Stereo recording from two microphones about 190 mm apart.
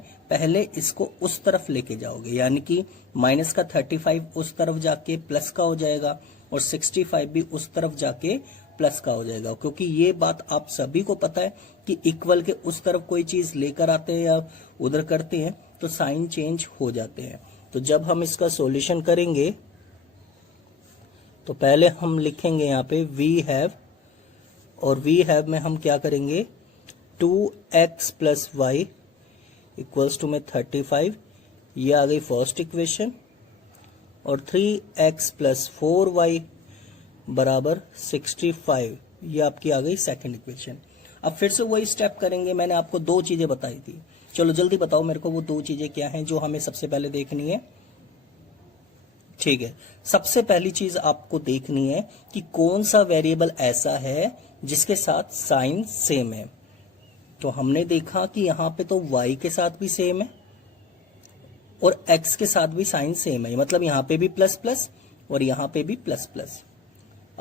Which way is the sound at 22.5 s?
35° left (ahead or behind).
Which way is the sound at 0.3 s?
50° left (ahead or behind).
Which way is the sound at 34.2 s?
40° left (ahead or behind).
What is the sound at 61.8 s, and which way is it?
A man's voice, 40° left (ahead or behind).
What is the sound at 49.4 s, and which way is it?
A man's voice, 40° left (ahead or behind).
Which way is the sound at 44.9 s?
40° left (ahead or behind).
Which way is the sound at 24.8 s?
35° left (ahead or behind).